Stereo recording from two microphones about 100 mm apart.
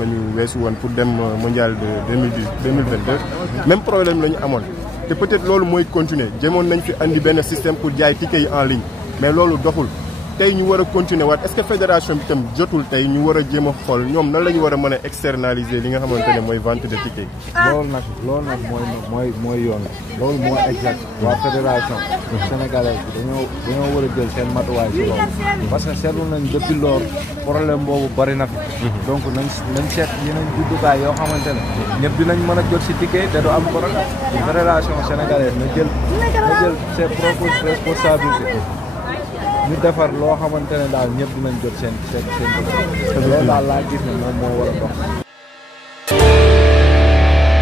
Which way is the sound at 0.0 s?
35° left (ahead or behind).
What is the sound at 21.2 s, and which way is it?
Speech, 35° left (ahead or behind).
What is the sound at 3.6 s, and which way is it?
Speech, 40° left (ahead or behind).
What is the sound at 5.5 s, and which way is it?
A man's voice, 50° left (ahead or behind).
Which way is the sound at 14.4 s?
35° left (ahead or behind).